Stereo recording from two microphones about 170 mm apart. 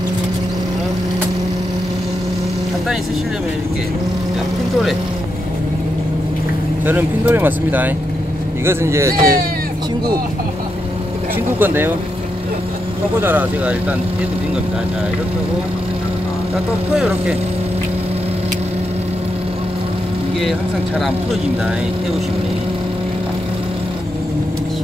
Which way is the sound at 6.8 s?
10° right (ahead or behind).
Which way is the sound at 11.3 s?
10° right (ahead or behind).